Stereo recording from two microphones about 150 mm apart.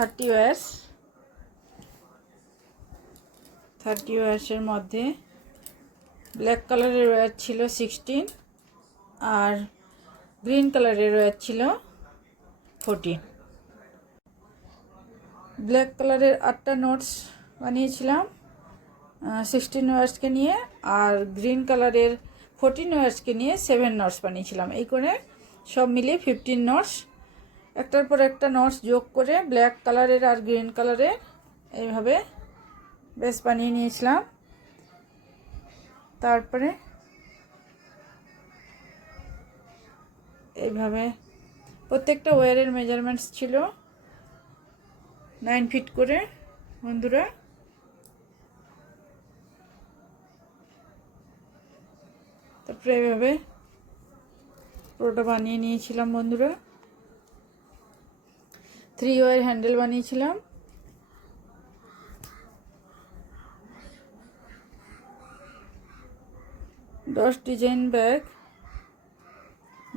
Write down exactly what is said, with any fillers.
Thirty ওয়ার্স thirty ওয়ার্সের মধ্যে black কালারের wire ছিল সিক্সটিন আর গ্রিন কালারের ওয়্যার ছিল ফোরটিন। ব্ল্যাক কালারের আটটা নোটস বানিয়েছিলাম সিক্সটিন ওয়ার্সকে নিয়ে, আর গ্রিন কালারের ফোরটিন ওয়ার্সকে নিয়ে সেভেন নোটস বানিয়েছিলাম। এই করে সব মিলিয়ে ফিফটিন নোটস, একটার পর একটা নোটস যোগ করে ব্ল্যাক কালারের আর গ্রিন কালারের এইভাবে বেস বানিয়ে নিয়েছিলাম। তারপরে এইভাবে প্রত্যেকটা ওয়্যারের মেজারমেন্টস ছিল নাইন ফিট করে বন্ধুরা। তারপরে এইভাবে পুরোটা বানিয়ে নিয়েছিলাম বন্ধুরা। থ্রি ওয়্যার হ্যান্ডেল বানিয়েছিলাম। দশ ডিজাইন ব্যাগ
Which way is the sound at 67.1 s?
40° right (ahead or behind).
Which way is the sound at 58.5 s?
35° right (ahead or behind).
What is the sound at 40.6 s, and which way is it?
Speech, 35° right (ahead or behind).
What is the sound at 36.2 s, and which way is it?
Speech, 15° right (ahead or behind).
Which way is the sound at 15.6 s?
35° right (ahead or behind).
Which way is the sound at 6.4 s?
40° right (ahead or behind).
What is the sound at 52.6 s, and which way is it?
Speech, 40° right (ahead or behind).